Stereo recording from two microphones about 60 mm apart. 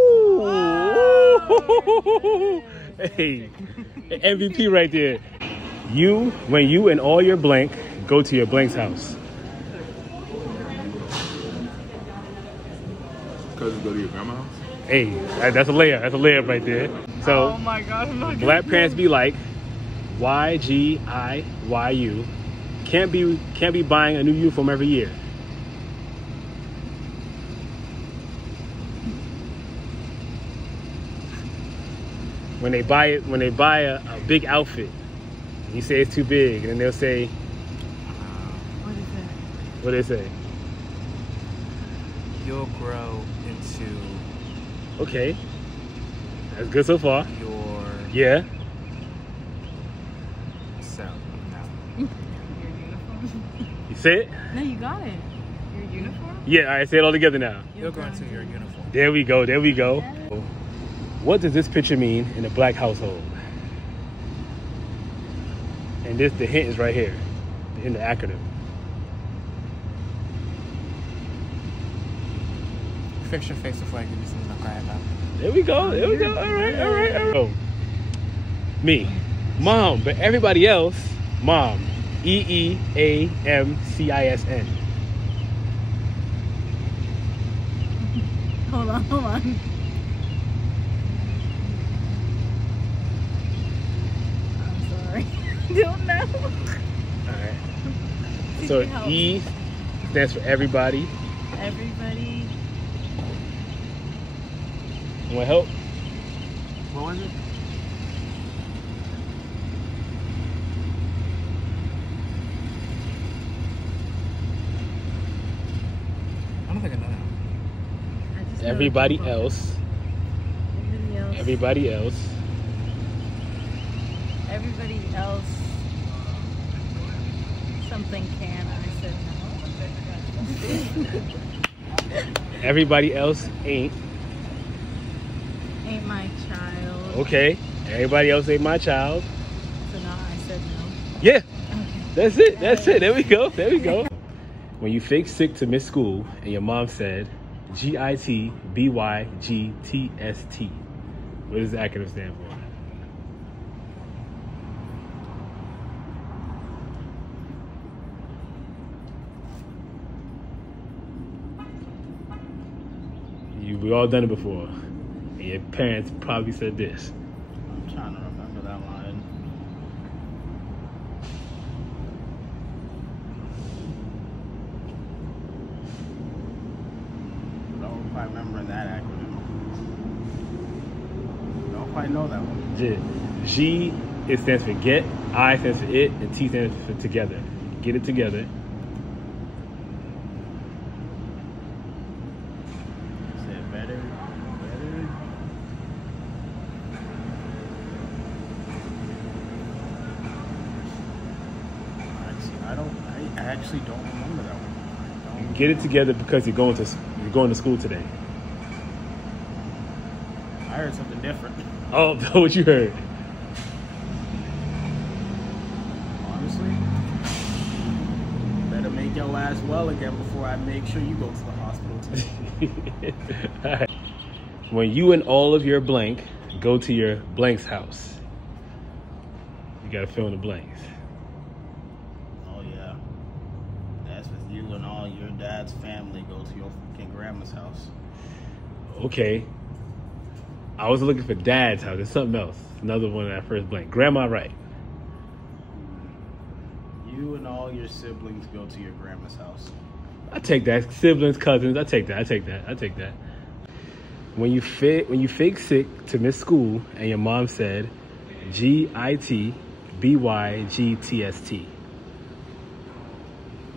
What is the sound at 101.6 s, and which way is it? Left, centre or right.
Vehicle, centre.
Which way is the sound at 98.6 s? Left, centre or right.
Centre.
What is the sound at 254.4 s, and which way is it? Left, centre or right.
Speech, centre.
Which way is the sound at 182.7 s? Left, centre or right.
Right.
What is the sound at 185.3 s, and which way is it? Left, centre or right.
Speech, right.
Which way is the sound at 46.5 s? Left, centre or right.
Centre.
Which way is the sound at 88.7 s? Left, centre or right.
Centre.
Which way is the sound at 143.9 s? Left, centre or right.
Centre.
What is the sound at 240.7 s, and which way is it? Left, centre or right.
Speech, centre.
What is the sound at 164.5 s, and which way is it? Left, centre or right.
Speech, right.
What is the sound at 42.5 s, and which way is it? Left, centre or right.
Speech, centre.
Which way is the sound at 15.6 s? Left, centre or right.
Right.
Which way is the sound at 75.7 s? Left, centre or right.
Right.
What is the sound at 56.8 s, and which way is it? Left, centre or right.
Speech, right.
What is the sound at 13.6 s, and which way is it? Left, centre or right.
Speech, centre.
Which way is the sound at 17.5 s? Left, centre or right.
Centre.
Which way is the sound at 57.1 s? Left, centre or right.
Centre.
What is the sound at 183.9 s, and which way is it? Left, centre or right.
Vehicle, centre.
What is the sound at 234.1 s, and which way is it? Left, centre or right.
Vehicle, centre.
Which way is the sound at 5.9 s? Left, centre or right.
Right.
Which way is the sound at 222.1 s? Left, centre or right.
Right.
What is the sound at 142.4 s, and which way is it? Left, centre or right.
Speech, centre.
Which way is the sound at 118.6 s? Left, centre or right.
Centre.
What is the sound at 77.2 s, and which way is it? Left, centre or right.
Speech, right.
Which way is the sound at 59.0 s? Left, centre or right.
Right.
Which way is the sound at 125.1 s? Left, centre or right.
Centre.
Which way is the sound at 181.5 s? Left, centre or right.
Centre.